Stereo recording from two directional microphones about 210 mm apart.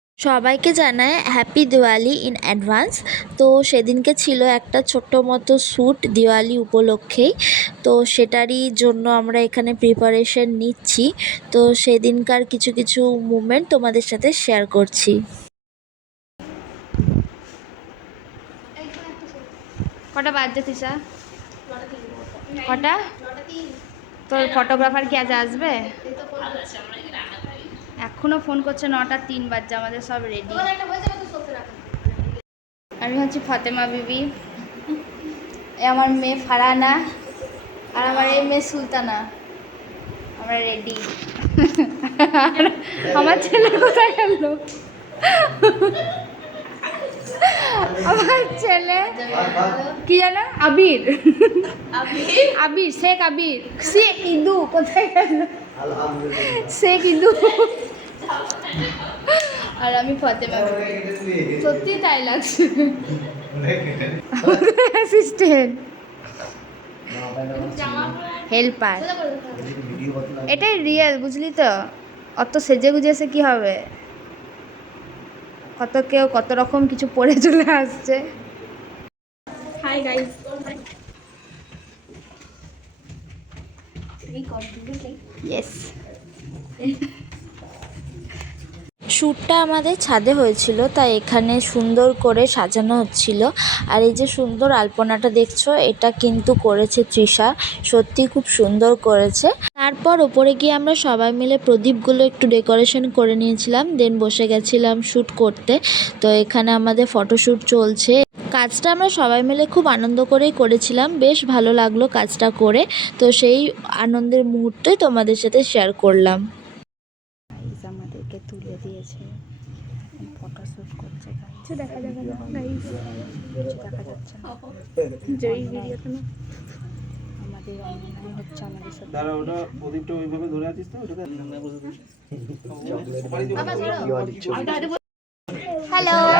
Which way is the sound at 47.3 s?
15° right (ahead or behind).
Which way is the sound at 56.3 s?
15° right (ahead or behind).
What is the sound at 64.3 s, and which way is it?
Speech, 15° right (ahead or behind).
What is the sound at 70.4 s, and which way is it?
Speech, 15° right (ahead or behind).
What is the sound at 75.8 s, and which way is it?
Speech, 15° right (ahead or behind).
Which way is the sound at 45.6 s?
15° right (ahead or behind).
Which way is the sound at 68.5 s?
15° right (ahead or behind).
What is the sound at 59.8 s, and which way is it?
A woman's voice, 20° left (ahead or behind).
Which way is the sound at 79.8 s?
20° left (ahead or behind).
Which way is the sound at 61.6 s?
20° left (ahead or behind).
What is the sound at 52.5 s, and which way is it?
A woman's voice, 15° right (ahead or behind).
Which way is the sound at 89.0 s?
25° right (ahead or behind).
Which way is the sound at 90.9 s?
20° right (ahead or behind).